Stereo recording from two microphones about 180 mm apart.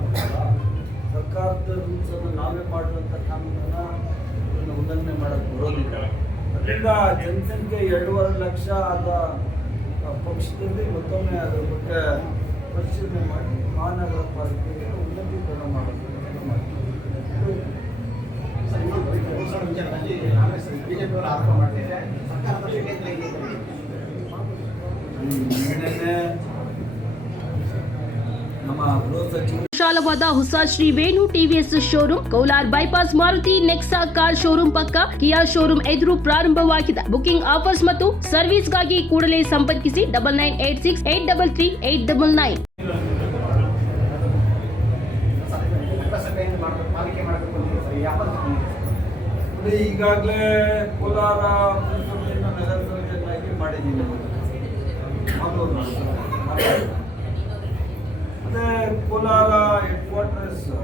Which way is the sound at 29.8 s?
15° left (ahead or behind).